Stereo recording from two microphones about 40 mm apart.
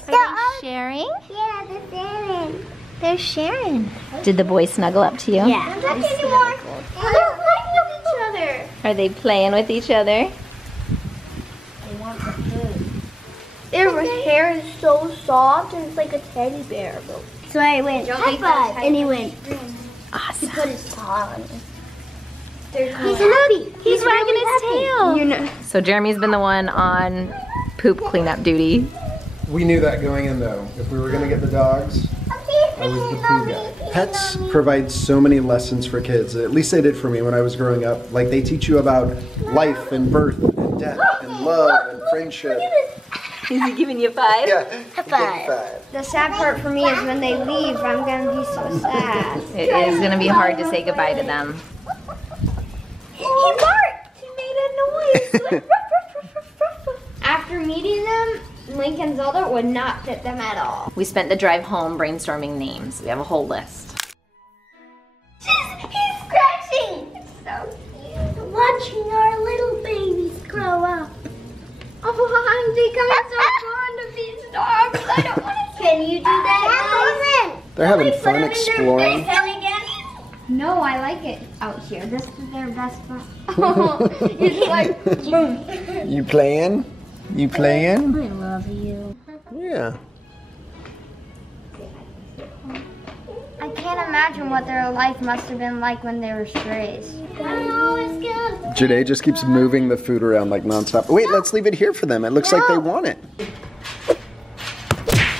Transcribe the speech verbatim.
Are they sharing? Yeah, they're sharing. They're sharing. Did the boys snuggle up to you? Yeah. They're playing with each other. Are they playing with each other? They want the food. Their hair is so soft and it's like a teddy bear. So I went, high five, and he went, awesome. He put his paw on me. He's happy. He's, He's wagging really his tail. You know. So Jeremy's been the one on poop cleanup duty. We knew that going in though. If we were going to get the dogs, I was the poo guy. Pets provide so many lessons for kids. At least they did for me when I was growing up. Like they teach you about life and birth and death and love and friendship. Is he giving you a five? Yeah. A five. five. The sad part for me is when they leave, I'm going to be so sad. It is going to be hard to say goodbye to them. He barked! He made a noise! After meeting them, Lincoln Zelda would not fit them at all. We spent the drive home brainstorming names. We have a whole list. He's, he's scratching! It's so cute. Watching our little babies grow up. Oh, I'm becoming so fond of these dogs. I don't want to. Can you do that, guys? They're having fun exploring. No, I like it out here. This is their best fun. It's like, boom. You playing? You playing? I love you. Yeah. I can't imagine what their life must have been like when they were strays. Janae just keeps moving the food around like nonstop. Wait, let's leave it here for them. It looks no. like they want it.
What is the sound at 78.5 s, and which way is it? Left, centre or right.
A child's voice, centre.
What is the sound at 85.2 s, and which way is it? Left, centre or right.
A woman's voice, right.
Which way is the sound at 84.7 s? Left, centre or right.
Centre.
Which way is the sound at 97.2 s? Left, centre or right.
Centre.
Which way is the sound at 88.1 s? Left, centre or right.
Centre.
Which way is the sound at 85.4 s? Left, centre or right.
Centre.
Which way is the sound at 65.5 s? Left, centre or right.
Centre.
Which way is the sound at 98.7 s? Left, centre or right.
Left.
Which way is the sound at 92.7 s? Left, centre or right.
Left.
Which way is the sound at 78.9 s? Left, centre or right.
Centre.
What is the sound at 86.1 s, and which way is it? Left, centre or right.
Child singing, centre.